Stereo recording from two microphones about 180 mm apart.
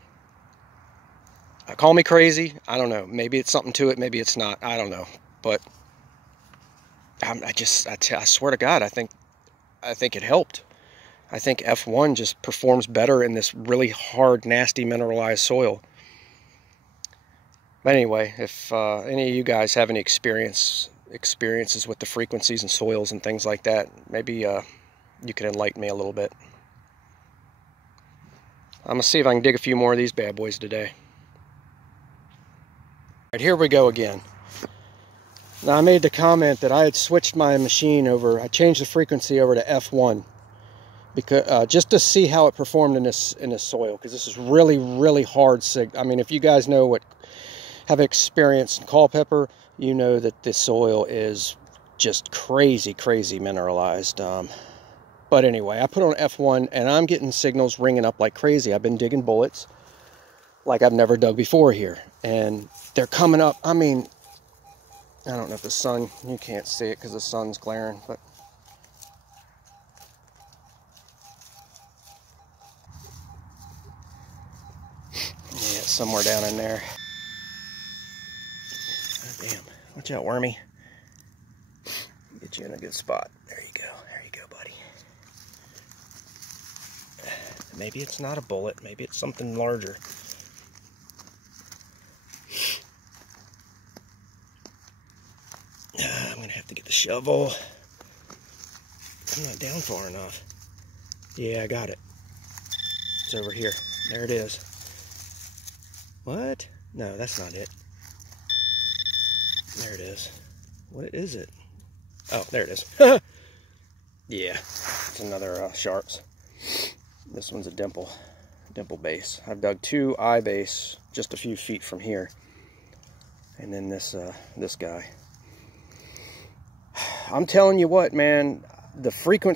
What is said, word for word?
Call me crazy. I don't know. Maybe it's something to it. Maybe it's not. I don't know. But I'm, I just, I, t I swear to God, I think, I think it helped. I think F one just performs better in this really hard, nasty, mineralized soil. But anyway, if uh, any of you guys have any experience experiences with the frequencies and soils and things like that, maybe uh, you can enlighten me a little bit. I'm going to see if I can dig a few more of these bad boys today. All right, here we go again. Now, I made the comment that I had switched my machine over. I changed the frequency over to F one because uh, just to see how it performed in this in this soil, because this is really, really hard sig. I mean, if you guys know what have experience in Culpeper, you know that this soil is just crazy, crazy mineralized. Um, but anyway, I put on F one, and I'm getting signals ringing up like crazy. I've been digging bullets like I've never dug before here, and they're coming up. I mean, I don't know if the sun, you can't see it because the sun's glaring, but yeah, it's somewhere down in there. Oh, damn. Watch out, wormy. Get you in a good spot. There you go. There you go, buddy. Maybe it's not a bullet. Maybe it's something larger. I'm going to have to get the shovel. I'm not down far enough. Yeah, I got it. It's over here. There it is. What? No, that's not it. There it is. What is it? Oh, there it is. Yeah, it's another uh, Sharps. This one's a dimple, dimple base. I've dug two eye base just a few feet from here, and then this uh, this guy. I'm telling you what, man, the frequency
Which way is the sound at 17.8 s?
5° left (ahead or behind).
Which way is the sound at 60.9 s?
25° right (ahead or behind).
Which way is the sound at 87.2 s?
35° left (ahead or behind).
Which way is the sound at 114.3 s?
25° left (ahead or behind).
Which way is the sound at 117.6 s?
20° left (ahead or behind).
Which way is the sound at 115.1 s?
20° left (ahead or behind).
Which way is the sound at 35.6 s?
25° right (ahead or behind).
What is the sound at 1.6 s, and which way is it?
Speech, 10° left (ahead or behind).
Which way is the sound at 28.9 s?
10° left (ahead or behind).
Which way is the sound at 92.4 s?
40° left (ahead or behind).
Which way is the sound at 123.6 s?
15° left (ahead or behind).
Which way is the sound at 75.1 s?
5° left (ahead or behind).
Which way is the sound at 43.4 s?
30° right (ahead or behind).